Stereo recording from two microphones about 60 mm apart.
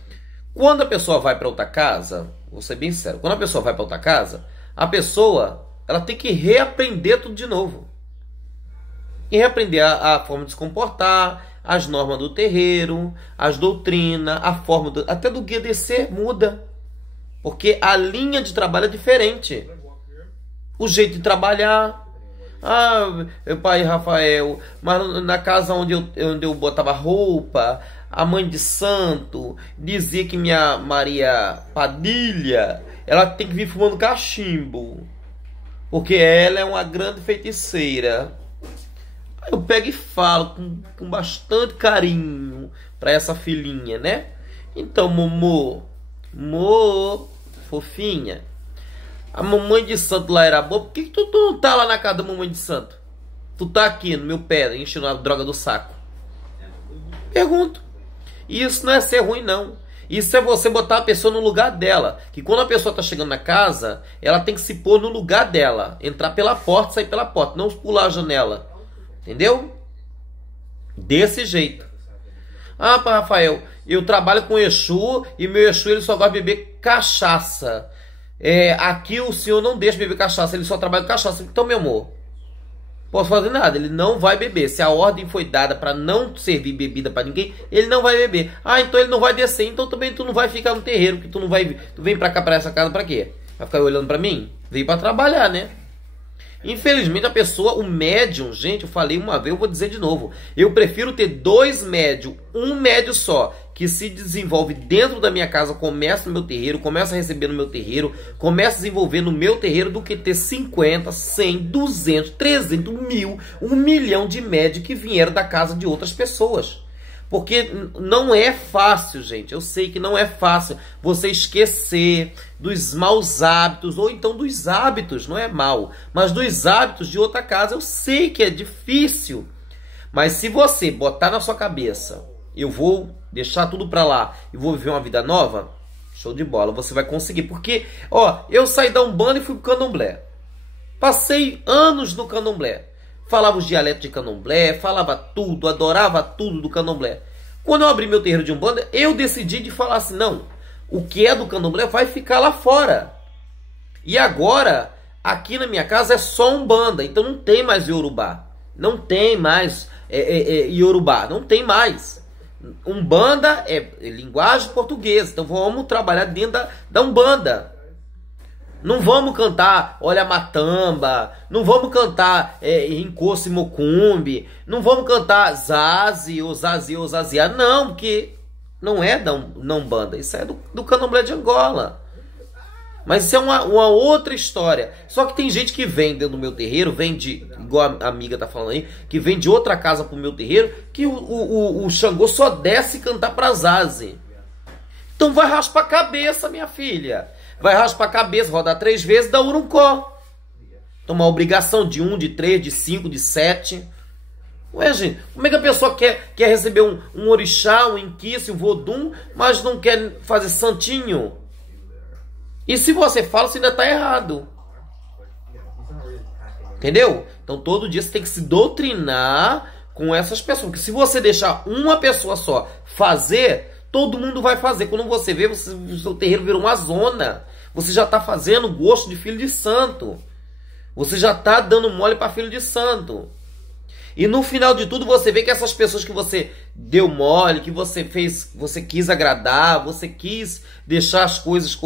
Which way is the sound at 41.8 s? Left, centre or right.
Right.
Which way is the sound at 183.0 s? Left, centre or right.
Right.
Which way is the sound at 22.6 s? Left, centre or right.
Right.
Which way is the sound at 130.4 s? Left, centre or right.
Right.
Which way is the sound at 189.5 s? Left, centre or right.
Centre.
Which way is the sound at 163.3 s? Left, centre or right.
Right.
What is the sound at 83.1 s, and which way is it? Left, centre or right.
A man's voice, centre.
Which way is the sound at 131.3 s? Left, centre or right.
Right.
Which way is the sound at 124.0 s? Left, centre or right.
Right.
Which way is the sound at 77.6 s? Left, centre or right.
Centre.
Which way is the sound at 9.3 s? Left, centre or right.
Right.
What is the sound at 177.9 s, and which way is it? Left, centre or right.
Speech, right.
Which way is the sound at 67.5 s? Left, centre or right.
Centre.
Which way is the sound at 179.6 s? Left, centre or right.
Right.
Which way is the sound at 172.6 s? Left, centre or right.
Right.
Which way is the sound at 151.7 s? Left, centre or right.
Right.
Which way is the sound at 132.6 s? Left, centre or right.
Right.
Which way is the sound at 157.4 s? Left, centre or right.
Right.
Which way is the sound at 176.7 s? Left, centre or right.
Right.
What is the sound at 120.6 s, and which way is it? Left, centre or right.
Speech, right.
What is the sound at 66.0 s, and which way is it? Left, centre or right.
Speech, centre.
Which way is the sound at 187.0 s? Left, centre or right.
Right.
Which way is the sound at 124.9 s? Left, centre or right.
Right.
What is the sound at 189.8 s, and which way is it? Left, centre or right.
Speech, right.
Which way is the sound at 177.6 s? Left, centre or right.
Centre.